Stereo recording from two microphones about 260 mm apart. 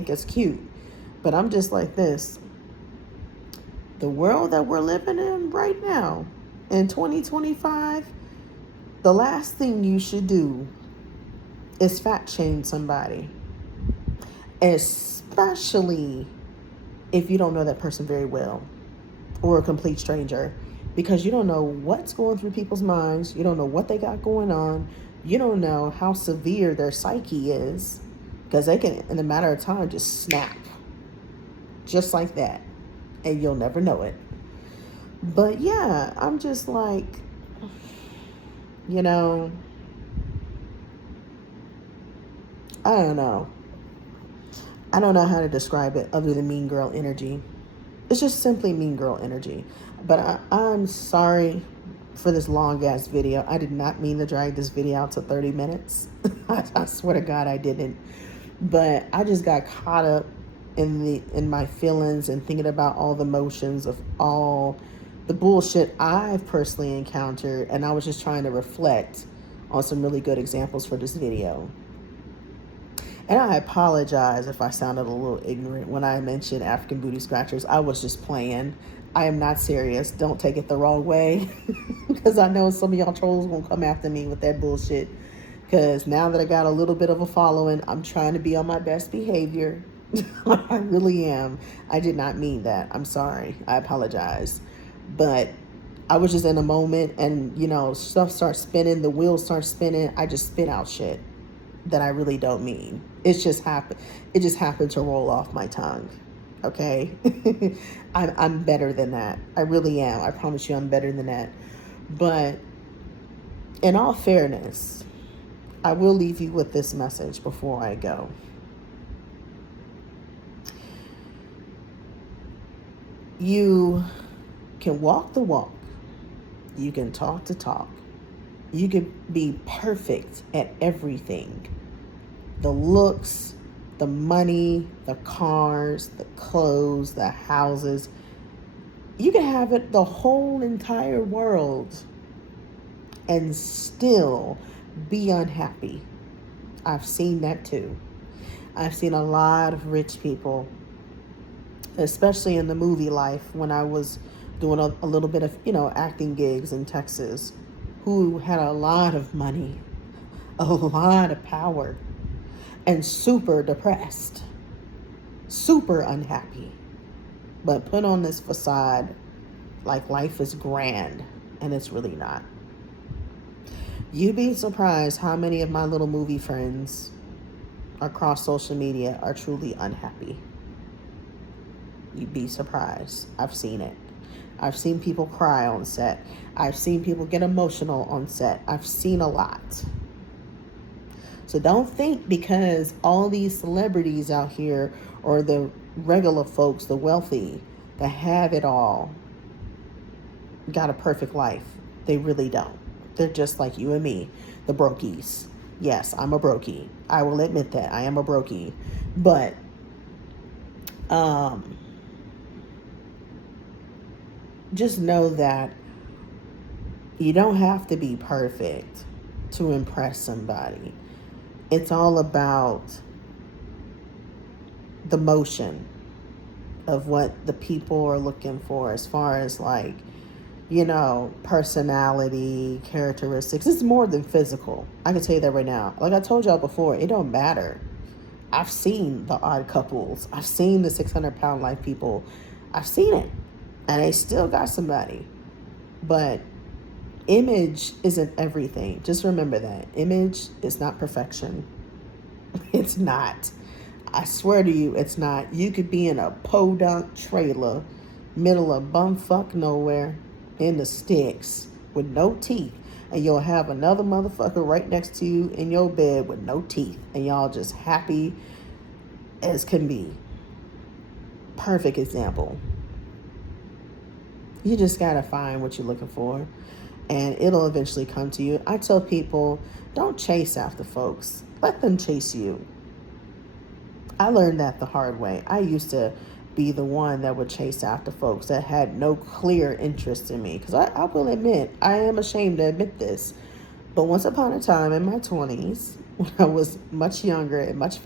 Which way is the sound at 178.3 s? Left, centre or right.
Centre.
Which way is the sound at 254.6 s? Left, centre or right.
Centre.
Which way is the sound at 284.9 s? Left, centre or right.
Right.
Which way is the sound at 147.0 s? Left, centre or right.
Centre.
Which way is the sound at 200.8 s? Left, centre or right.
Right.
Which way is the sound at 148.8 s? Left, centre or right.
Centre.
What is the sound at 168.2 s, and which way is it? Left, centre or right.
Speech, centre.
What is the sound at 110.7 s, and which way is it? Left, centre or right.
Speech, right.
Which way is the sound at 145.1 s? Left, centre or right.
Centre.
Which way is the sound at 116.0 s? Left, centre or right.
Centre.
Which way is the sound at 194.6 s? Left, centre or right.
Right.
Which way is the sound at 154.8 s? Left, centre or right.
Centre.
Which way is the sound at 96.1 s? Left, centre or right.
Centre.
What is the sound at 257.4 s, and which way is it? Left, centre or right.
Speech, centre.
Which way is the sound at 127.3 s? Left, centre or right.
Centre.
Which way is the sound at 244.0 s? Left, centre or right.
Centre.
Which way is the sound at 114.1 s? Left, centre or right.
Centre.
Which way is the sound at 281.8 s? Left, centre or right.
Centre.